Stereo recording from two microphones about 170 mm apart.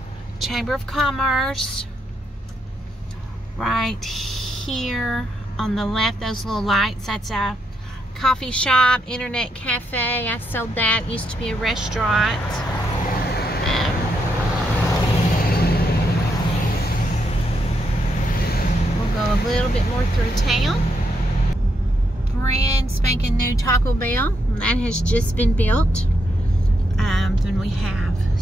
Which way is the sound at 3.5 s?
Centre (ahead or behind).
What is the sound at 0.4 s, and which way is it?
Speech, centre (ahead or behind).